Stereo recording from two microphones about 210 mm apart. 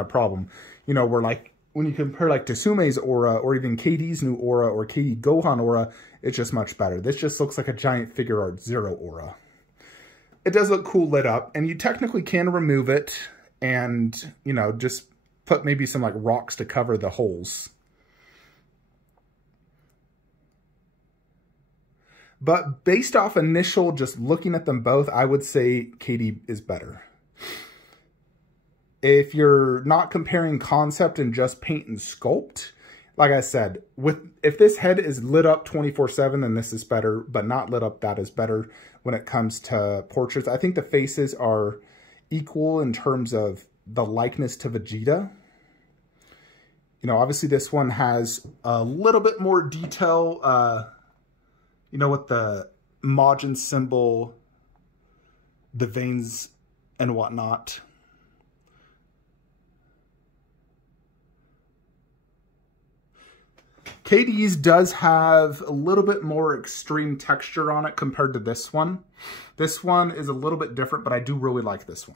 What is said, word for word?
a problem. You know, where like, when you compare like Tsume's aura, or even K D's new aura, or K D Gohan aura, it's just much better. This just looks like a giant figure art Zero aura. It does look cool lit up, and you technically can remove it, and, you know, just put maybe some like rocks to cover the holes. But based off initial, just looking at them both, I would say K D is better. If you're not comparing concept and just paint and sculpt, like I said, with if this head is lit up twenty-four seven, then this is better, but not lit up, that is better when it comes to portraits. I think the faces are equal in terms of the likeness to Vegeta. You know, obviously this one has a little bit more detail, uh, you know, with the Majin symbol, the veins and whatnot. K D's does have a little bit more extreme texture on it compared to this one. This one is a little bit different, but I do really like this one.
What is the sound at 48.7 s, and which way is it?
Speech, 30° left (ahead or behind).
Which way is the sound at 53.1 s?
30° left (ahead or behind).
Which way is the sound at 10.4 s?
5° left (ahead or behind).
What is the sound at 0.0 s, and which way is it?
Speech, 10° left (ahead or behind).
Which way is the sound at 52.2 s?
15° left (ahead or behind).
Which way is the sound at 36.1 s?
10° left (ahead or behind).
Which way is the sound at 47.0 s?
20° left (ahead or behind).